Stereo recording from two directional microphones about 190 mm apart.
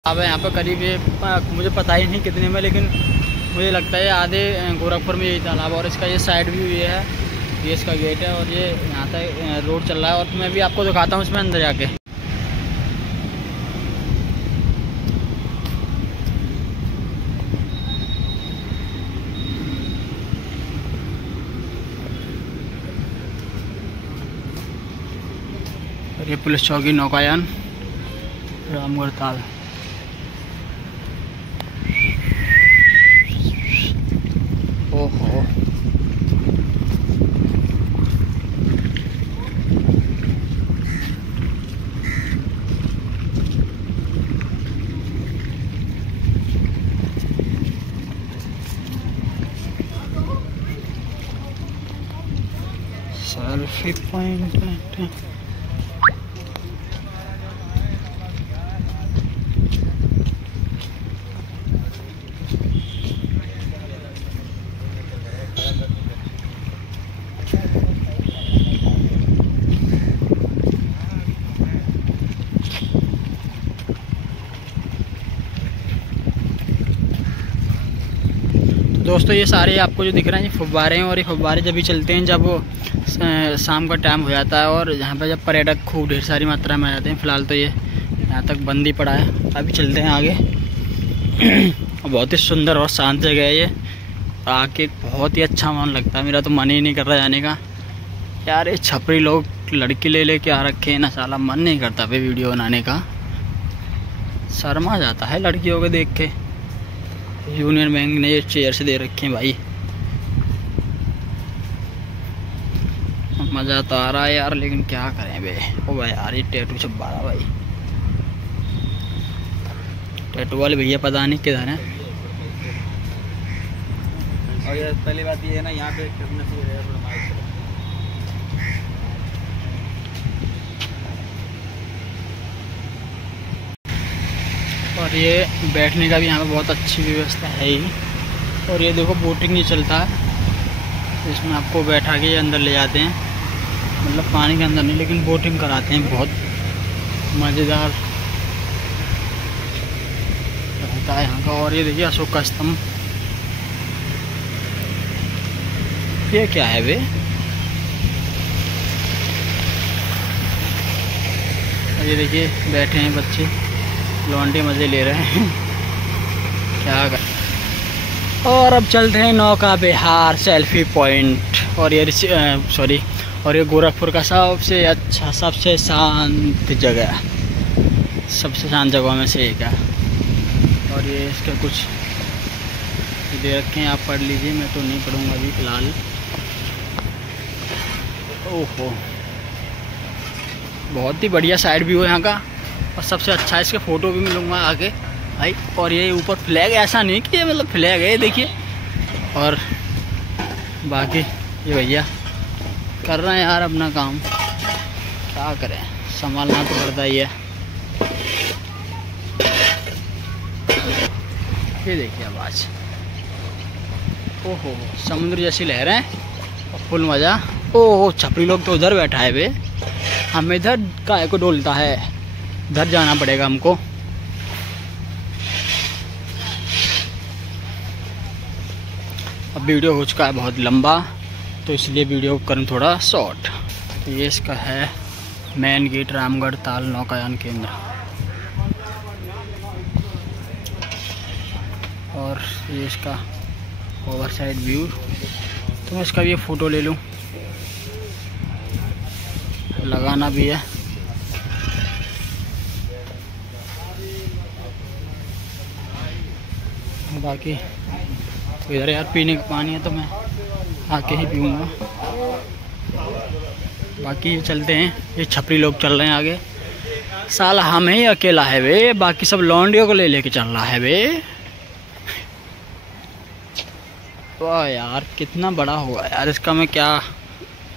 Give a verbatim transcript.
अब यहाँ पर करीब ये मुझे पता ही नहीं कितने में, लेकिन मुझे लगता है आधे गोरखपुर में यही तालाब। और इसका ये साइड व्यू ये है, ये इसका गेट है और ये यहाँ तक रोड चल रहा है। और मैं भी आपको दिखाता हूँ इसमें अंदर जाके। और ये पुलिस चौकी नौकायान रामगढ़ ताल। ओहो, सेल्फी पॉइंट। दोस्तों ये सारे आपको जो दिख रहे हैं ये फव्वारे हैं, और ये फव्वारे जब भी चलते हैं जब वो शाम का टाइम हो जाता है और यहाँ पे जब पर्यटक खूब ढेर सारी मात्रा में आ जाते हैं। फ़िलहाल तो ये यहाँ तक बंद ही पड़ा है, अभी चलते हैं आगे। बहुत ही सुंदर और शांत जगह है ये, आके बहुत ही अच्छा मन लगता है। मेरा तो मन ही नहीं कर रहा जाने का यार। ये छपरी लोग लड़की ले ले के आ रखे हैं ना, साला मन नहीं करता भाई वीडियो बनाने का, शर्मा जाता है लड़कियों को देख के। यूनियन बैंक ने ये चेयर से दे रखे हैं भाई, मज़ा तो आ रहा है यार, लेकिन क्या करें बे। ओ भाई यार ये टैटू छपा रहा भाई, टैटू वाले भैया पता नहीं किधर हैं। और ये पहली बात ये है ना, यहाँ पे और ये बैठने का भी यहाँ पे बहुत अच्छी व्यवस्था है ही। और ये देखो बोटिंग नहीं चलता है, इसमें आपको बैठा के अंदर ले जाते हैं, मतलब पानी के अंदर नहीं लेकिन बोटिंग कराते हैं। बहुत मज़ेदार रहता है यहाँ का। और ये देखिए अशोक का स्तंभ, ये क्या है वे। और ये देखिए बैठे हैं बच्चे, लौंडे मज़े ले रहे हैं क्या कर। और अब चलते हैं नौका बिहार सेल्फी पॉइंट। और ये सॉरी और ये गोरखपुर का सबसे अच्छा सबसे शांत जगह, सबसे शांत जगहों में से एक है। और ये इसके कुछ दे रखे हैं, आप पढ़ लीजिए, मैं तो नहीं पढ़ूंगा अभी फ़िलहाल। ओहो बहुत ही बढ़िया साइड व्यू है यहाँ का, और सबसे अच्छा है इसके फ़ोटो भी मिलूँगा आगे भाई। और ये ऊपर फ्लैग, ऐसा नहीं कि ये मतलब फ्लैग है, देखिए। और बाकी ये भैया कर रहे हैं यार अपना काम, क्या करें, संभालना तो पड़ता ही है। ये देखिए आवाज़, ओहो समुद्र जैसी लहरें, फुल मज़ा। ओहो छपरी लोग तो उधर बैठा है बे, हमें इधर काय को डोलता है, इधर जाना पड़ेगा हमको। अब वीडियो हो चुका है बहुत लंबा, तो इसलिए वीडियो करूँ थोड़ा शॉर्ट। तो ये इसका है मेन गेट, रामगढ़ ताल नौकायान केंद्र। और ये इसका ओवर साइड व्यू, तो मैं इसका भी फ़ोटो ले लूँ, लगाना भी है। बाकी तो इधर यार पीने का पानी है, तो मैं आके ही पीऊँगा। बाकी ये चलते हैं, ये छपरी लोग चल रहे हैं आगे, साला हम ही अकेला है वे, बाकी सब लौंडियों को ले लेके चल रहा है वे। वाह यार कितना बड़ा हुआ यार इसका, मैं क्या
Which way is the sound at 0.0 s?
Centre (ahead or behind).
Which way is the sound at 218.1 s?
10° left (ahead or behind).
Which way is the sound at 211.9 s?
15° left (ahead or behind).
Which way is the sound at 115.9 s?
15° left (ahead or behind).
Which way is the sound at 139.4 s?
25° left (ahead or behind).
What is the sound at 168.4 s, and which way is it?
Speech, 20° left (ahead or behind).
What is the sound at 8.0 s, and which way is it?
Speech, 10° right (ahead or behind).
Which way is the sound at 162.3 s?
5° left (ahead or behind).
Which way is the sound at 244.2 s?
15° left (ahead or behind).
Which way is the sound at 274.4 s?
15° left (ahead or behind).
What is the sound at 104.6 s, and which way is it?
Speech, 5° left (ahead or behind).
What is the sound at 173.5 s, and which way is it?
Speech, centre (ahead or behind).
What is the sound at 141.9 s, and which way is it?
Speech, 5° left (ahead or behind).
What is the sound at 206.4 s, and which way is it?
Speech, 5° left (ahead or behind).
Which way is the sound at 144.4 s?
5° left (ahead or behind).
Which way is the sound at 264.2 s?
15° left (ahead or behind).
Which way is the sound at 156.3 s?
10° left (ahead or behind).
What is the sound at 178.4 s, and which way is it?
Speech, centre (ahead or behind).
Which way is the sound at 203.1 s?
5° left (ahead or behind).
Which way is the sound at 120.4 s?
5° right (ahead or behind).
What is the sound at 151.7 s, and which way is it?
Speech, centre (ahead or behind).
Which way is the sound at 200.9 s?
5° left (ahead or behind).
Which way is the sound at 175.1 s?
30° left (ahead or behind).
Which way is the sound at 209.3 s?
35° right (ahead or behind).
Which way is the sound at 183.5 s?
5° right (ahead or behind).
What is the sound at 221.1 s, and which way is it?
Speech, 25° left (ahead or behind).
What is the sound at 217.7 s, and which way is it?
Speech, 10° right (ahead or behind).